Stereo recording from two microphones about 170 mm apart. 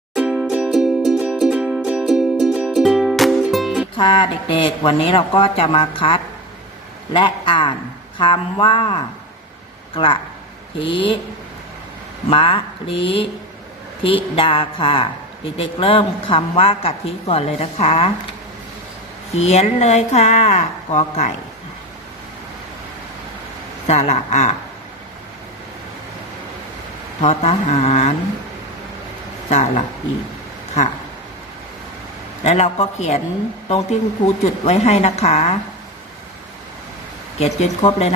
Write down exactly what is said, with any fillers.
ค่ะเด็กๆวันนี้เราก็จะมาคัดและอ่านคำว่ากระทิมะลิธิดาค่ะเด็กๆเริ่มคำว่ากะทิก่อนเลยนะคะเขียนเลยค่ะกอไก่สระอะทอทหารสระอีค่ะแล้วเราก็เขียนตรงที่คุณครูจุดไว้ให้นะคะเขียนจนครบเลยนะ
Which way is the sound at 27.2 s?
40° left (ahead or behind).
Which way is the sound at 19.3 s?
40° left (ahead or behind).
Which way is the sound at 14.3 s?
35° left (ahead or behind).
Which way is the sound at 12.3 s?
30° left (ahead or behind).